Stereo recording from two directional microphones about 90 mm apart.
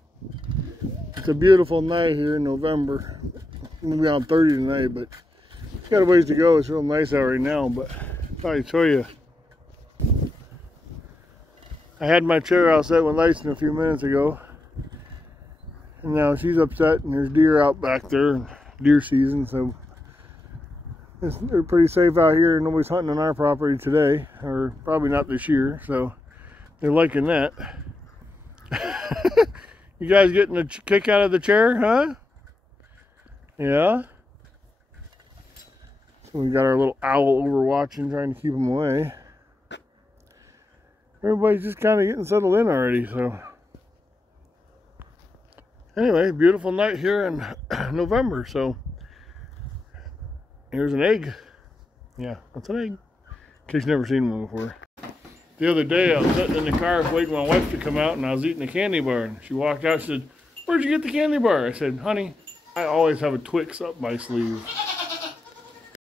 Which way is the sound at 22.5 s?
30° right (ahead or behind).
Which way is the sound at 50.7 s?
10° right (ahead or behind).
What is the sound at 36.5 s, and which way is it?
Speech, 25° right (ahead or behind).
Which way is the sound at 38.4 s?
35° right (ahead or behind).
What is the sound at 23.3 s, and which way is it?
Speech, 25° right (ahead or behind).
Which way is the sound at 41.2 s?
25° right (ahead or behind).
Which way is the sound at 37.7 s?
5° right (ahead or behind).